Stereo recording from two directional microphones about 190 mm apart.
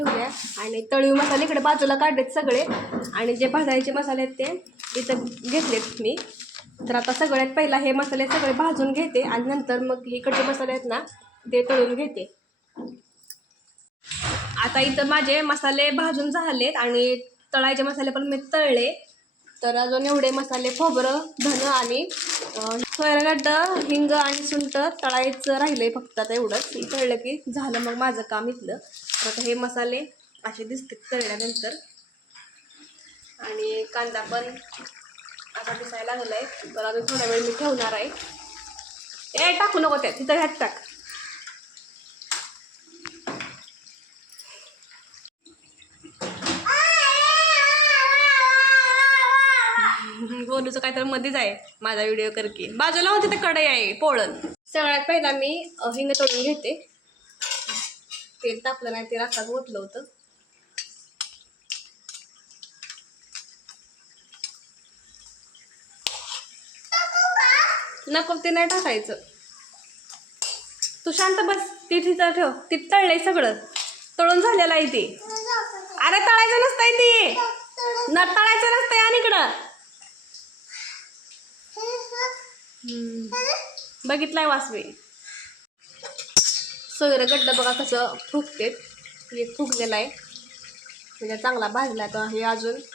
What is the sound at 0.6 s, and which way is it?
A woman's voice, 5° right (ahead or behind).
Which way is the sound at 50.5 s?
5° right (ahead or behind).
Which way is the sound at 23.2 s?
5° right (ahead or behind).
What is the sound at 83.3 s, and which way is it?
A child's voice, 10° left (ahead or behind).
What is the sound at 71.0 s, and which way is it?
A woman's voice, 5° right (ahead or behind).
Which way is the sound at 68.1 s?
Centre (ahead or behind).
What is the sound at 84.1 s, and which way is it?
A woman's voice, 5° right (ahead or behind).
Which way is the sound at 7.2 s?
10° right (ahead or behind).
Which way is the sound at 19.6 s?
25° right (ahead or behind).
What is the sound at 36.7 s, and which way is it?
Speech, 10° right (ahead or behind).